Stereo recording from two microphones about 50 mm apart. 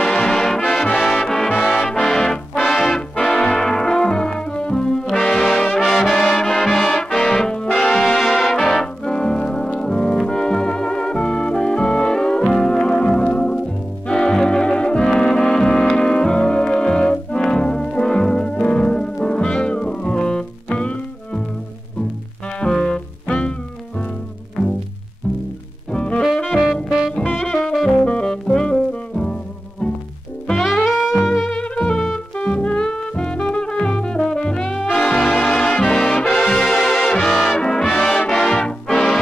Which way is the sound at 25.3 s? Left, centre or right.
Left.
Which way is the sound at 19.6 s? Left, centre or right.
Centre.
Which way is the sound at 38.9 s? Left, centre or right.
Centre.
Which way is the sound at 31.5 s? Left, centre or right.
Left.